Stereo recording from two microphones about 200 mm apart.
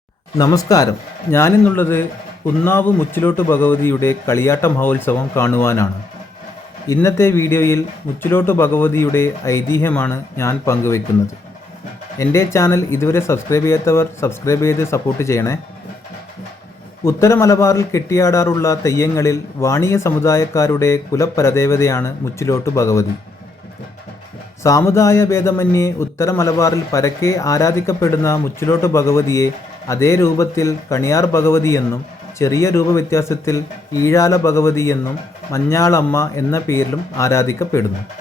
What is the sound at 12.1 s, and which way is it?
Speech, 15° left (ahead or behind).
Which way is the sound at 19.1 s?
15° left (ahead or behind).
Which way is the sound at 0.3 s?
20° left (ahead or behind).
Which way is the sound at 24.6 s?
15° left (ahead or behind).